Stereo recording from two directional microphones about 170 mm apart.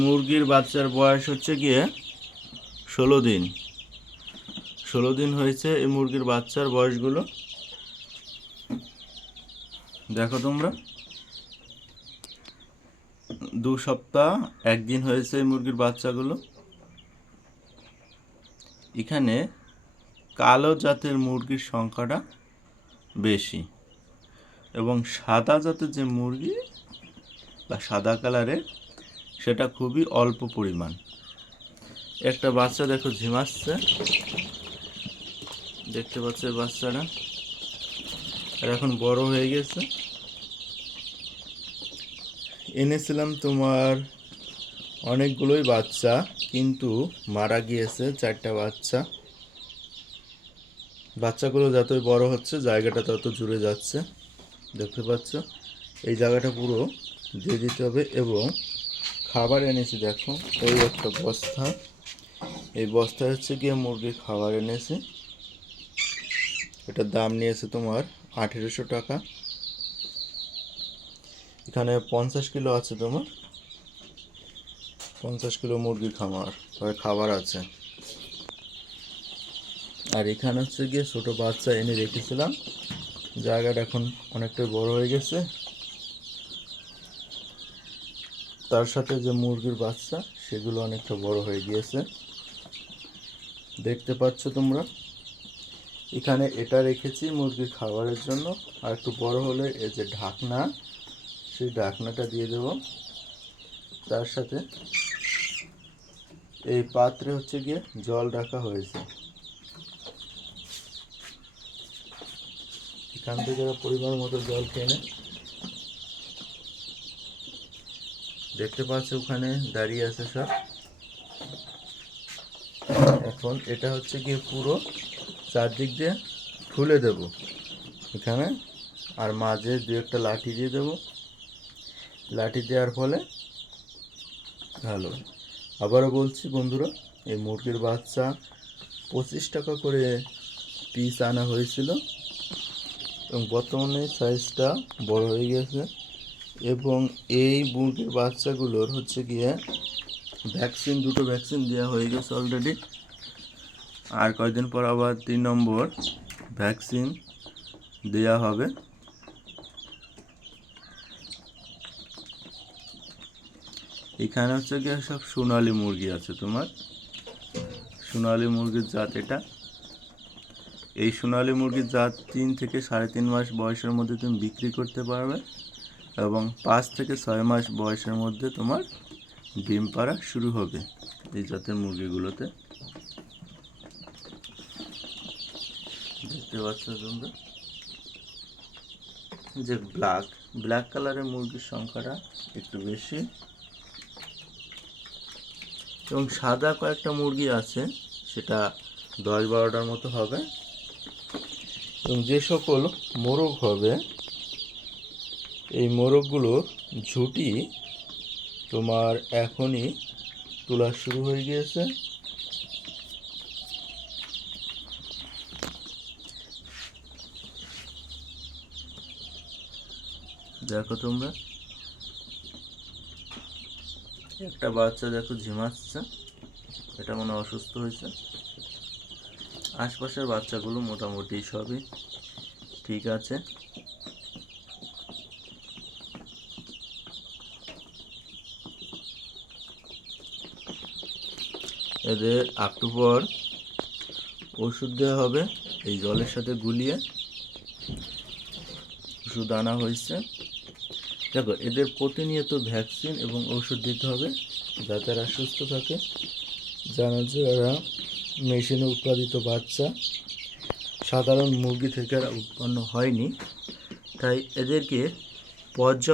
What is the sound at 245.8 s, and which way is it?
Speech, 5° left (ahead or behind).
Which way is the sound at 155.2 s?
15° right (ahead or behind).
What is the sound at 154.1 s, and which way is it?
Speech, 10° right (ahead or behind).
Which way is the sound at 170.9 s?
10° right (ahead or behind).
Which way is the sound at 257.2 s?
10° right (ahead or behind).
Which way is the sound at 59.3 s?
20° left (ahead or behind).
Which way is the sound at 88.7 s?
15° right (ahead or behind).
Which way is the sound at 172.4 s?
20° right (ahead or behind).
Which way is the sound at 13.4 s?
10° left (ahead or behind).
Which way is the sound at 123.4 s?
20° right (ahead or behind).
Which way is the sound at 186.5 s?
10° right (ahead or behind).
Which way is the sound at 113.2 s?
10° right (ahead or behind).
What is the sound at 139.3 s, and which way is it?
Speech, 15° right (ahead or behind).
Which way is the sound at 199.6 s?
15° right (ahead or behind).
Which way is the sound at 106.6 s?
15° right (ahead or behind).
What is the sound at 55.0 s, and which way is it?
Speech, 5° right (ahead or behind).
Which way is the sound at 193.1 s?
25° right (ahead or behind).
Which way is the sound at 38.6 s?
5° right (ahead or behind).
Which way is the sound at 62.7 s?
5° right (ahead or behind).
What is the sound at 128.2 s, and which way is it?
Speech, 10° right (ahead or behind).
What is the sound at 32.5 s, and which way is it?
Speech, 5° right (ahead or behind).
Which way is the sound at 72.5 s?
30° right (ahead or behind).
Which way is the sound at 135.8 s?
20° right (ahead or behind).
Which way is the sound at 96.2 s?
10° right (ahead or behind).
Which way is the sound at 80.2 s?
20° right (ahead or behind).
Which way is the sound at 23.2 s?
5° left (ahead or behind).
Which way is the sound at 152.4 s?
15° right (ahead or behind).